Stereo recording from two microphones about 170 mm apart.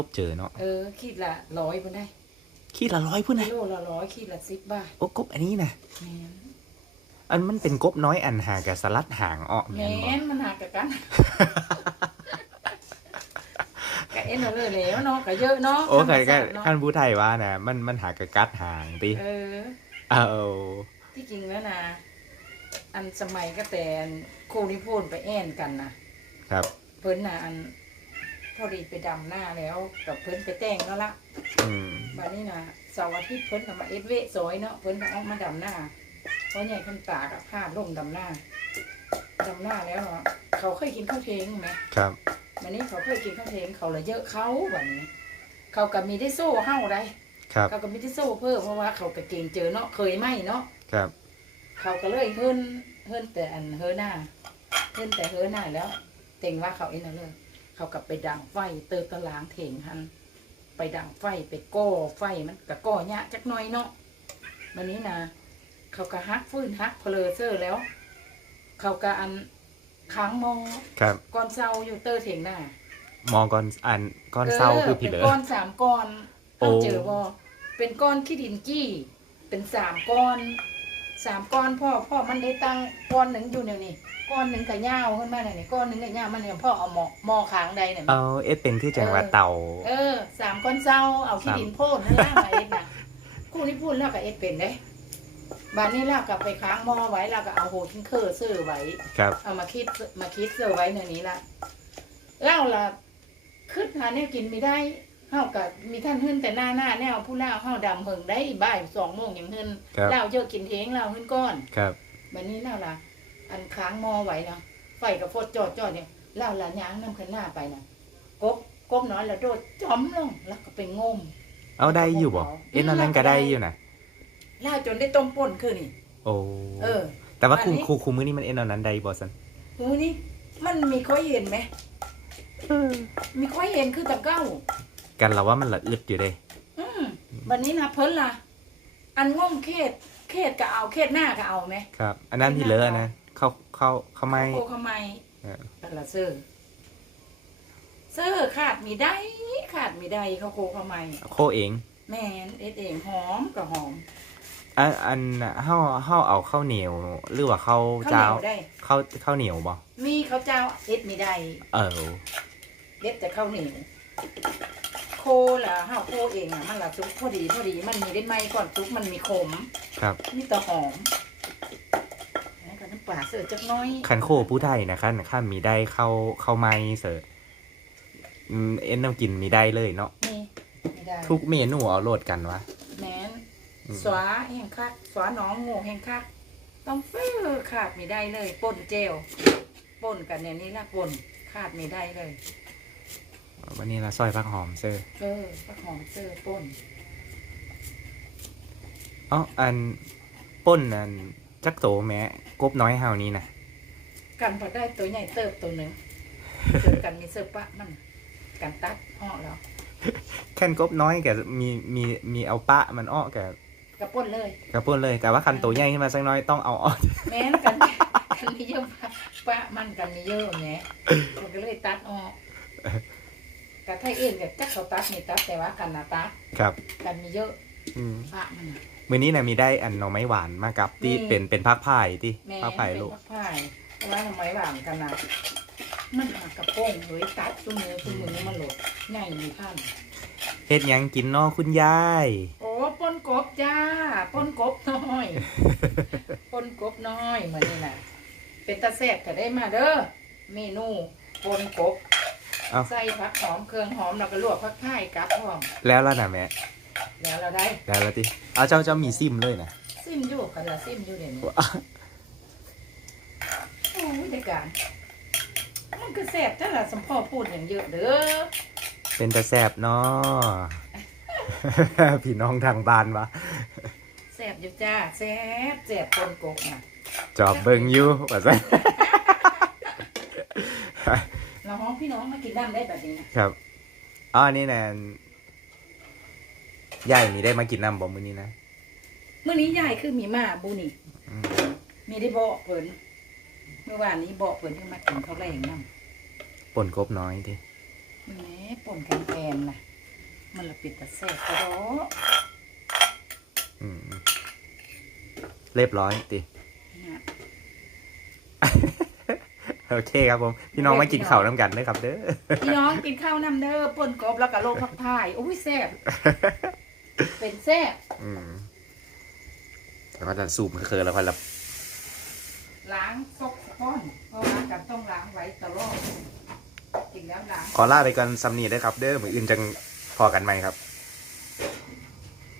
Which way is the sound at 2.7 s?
30° right (ahead or behind).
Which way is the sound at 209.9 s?
30° right (ahead or behind).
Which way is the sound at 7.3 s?
30° right (ahead or behind).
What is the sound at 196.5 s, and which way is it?
Speech, 40° left (ahead or behind).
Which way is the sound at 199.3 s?
25° right (ahead or behind).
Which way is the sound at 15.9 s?
25° right (ahead or behind).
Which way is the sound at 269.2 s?
25° right (ahead or behind).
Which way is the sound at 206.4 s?
30° right (ahead or behind).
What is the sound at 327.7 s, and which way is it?
Speech, 20° right (ahead or behind).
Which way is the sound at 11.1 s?
25° right (ahead or behind).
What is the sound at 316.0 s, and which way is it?
Speech, 20° right (ahead or behind).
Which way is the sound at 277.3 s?
25° right (ahead or behind).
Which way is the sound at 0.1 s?
30° right (ahead or behind).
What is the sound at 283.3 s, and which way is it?
Speech, 25° right (ahead or behind).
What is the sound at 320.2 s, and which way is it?
Speech, 25° right (ahead or behind).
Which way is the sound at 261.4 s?
25° right (ahead or behind).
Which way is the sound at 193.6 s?
30° right (ahead or behind).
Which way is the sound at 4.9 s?
30° right (ahead or behind).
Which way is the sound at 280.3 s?
25° right (ahead or behind).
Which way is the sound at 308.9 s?
20° right (ahead or behind).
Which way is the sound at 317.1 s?
20° right (ahead or behind).